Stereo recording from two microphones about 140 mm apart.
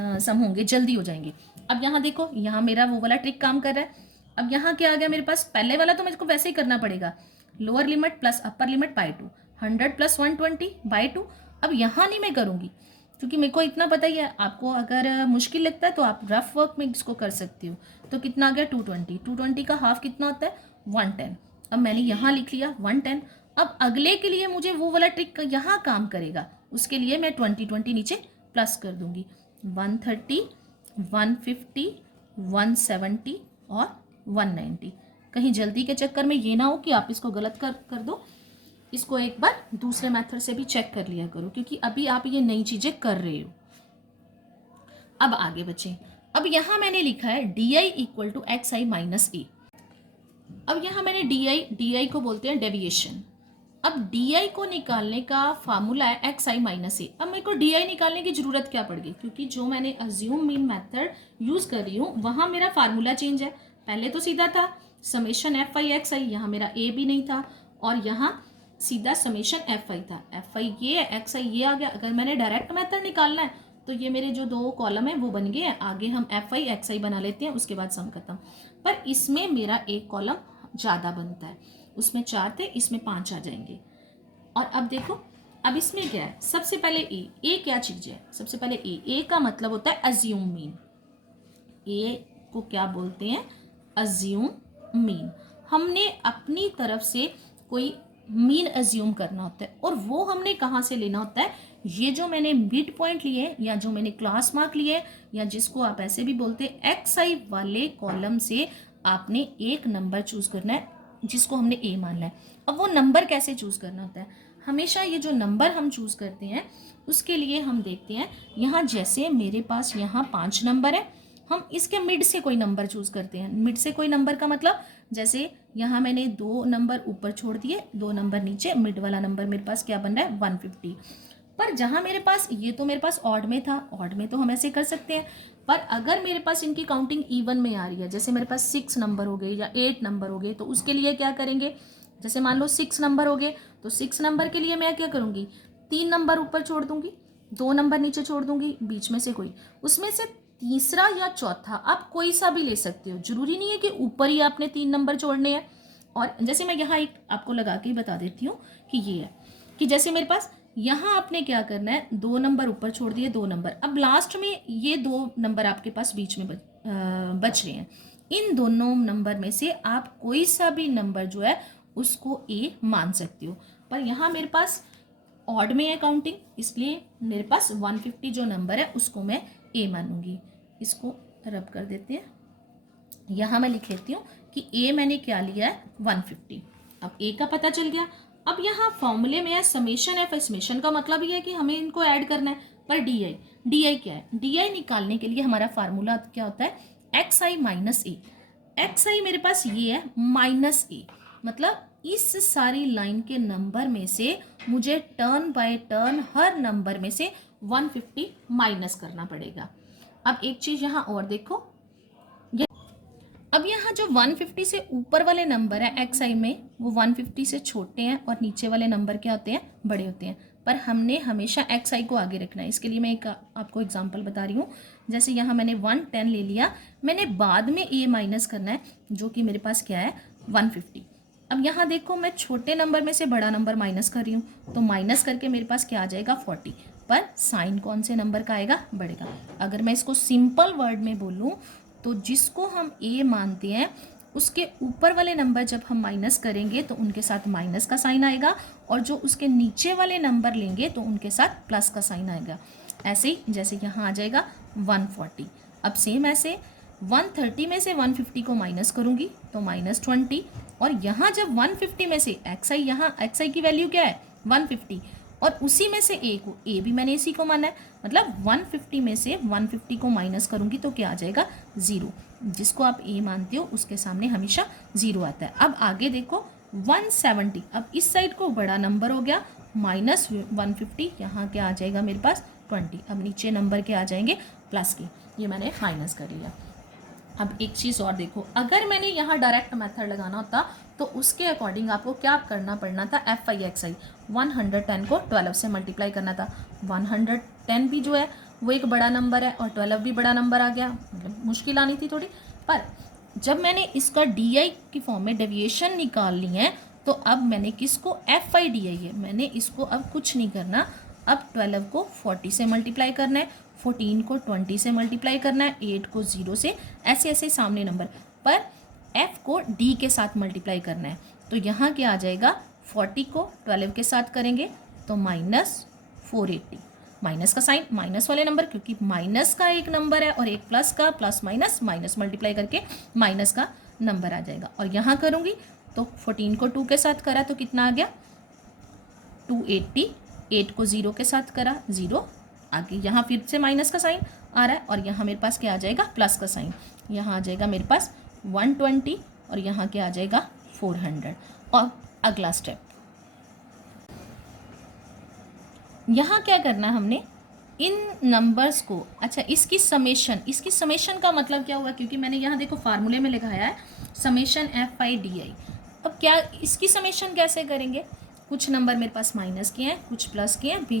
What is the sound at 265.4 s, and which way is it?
A woman's voice, 80° right.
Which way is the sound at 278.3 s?
65° right (ahead or behind).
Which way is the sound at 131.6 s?
90° right.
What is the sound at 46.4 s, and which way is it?
A woman's voice, 65° right (ahead or behind).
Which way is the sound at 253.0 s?
65° right (ahead or behind).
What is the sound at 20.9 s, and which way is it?
A woman's voice, 80° right.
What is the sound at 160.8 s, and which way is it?
A woman's voice, 60° right (ahead or behind).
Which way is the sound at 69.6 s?
45° right (ahead or behind).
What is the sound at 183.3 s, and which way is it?
A woman's voice, 90° right.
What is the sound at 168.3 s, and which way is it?
A woman's voice, 80° right.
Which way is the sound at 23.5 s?
90° right.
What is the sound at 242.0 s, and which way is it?
A woman's voice, 90° right.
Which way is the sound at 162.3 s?
60° right (ahead or behind).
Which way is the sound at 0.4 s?
90° right.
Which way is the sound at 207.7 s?
40° right (ahead or behind).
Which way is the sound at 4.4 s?
90° right.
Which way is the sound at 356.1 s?
45° right (ahead or behind).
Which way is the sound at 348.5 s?
60° right (ahead or behind).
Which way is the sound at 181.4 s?
90° right.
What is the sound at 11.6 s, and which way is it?
A woman's voice, 70° right (ahead or behind).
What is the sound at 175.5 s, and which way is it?
A woman's voice, 45° right (ahead or behind).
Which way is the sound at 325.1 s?
70° right (ahead or behind).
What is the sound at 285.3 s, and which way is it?
A woman's voice, 30° right (ahead or behind).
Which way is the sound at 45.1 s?
40° right (ahead or behind).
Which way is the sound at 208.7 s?
40° right (ahead or behind).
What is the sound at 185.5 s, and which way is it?
A woman's voice, 85° right.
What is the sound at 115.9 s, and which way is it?
Speech, 90° right.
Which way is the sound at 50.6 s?
45° right (ahead or behind).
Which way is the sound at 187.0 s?
45° right (ahead or behind).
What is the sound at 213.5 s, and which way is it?
A woman's voice, 65° right (ahead or behind).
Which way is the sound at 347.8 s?
60° right (ahead or behind).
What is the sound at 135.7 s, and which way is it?
A woman's voice, 35° right (ahead or behind).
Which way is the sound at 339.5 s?
70° right (ahead or behind).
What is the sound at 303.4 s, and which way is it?
A woman's voice, 45° right (ahead or behind).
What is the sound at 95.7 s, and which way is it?
A woman's voice, 40° right (ahead or behind).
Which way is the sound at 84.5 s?
40° right (ahead or behind).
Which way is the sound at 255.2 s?
70° right (ahead or behind).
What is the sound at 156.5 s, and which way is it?
A woman's voice, 45° right (ahead or behind).